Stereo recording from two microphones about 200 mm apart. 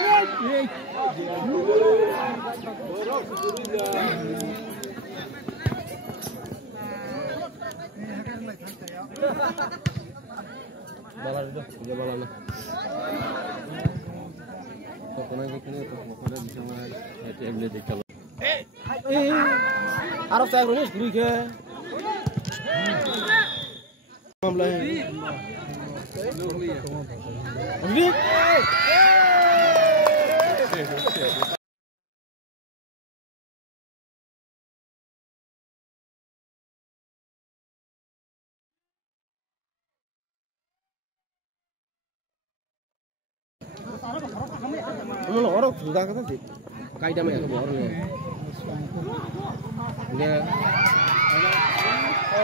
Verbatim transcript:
Balar itu, dia balar. Pokoknya kini pokoknya bisa main A T M ni kalau. Eh, eh, Arab saya ni guru ke? Mamlah. Ini? Lo orang sudah kata sih, kaidah macam orang ni. Dia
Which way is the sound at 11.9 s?
45° right (ahead or behind).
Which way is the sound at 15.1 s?
45° right (ahead or behind).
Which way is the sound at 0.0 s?
20° right (ahead or behind).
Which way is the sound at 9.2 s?
60° right (ahead or behind).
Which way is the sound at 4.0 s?
35° left (ahead or behind).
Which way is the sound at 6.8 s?
60° right (ahead or behind).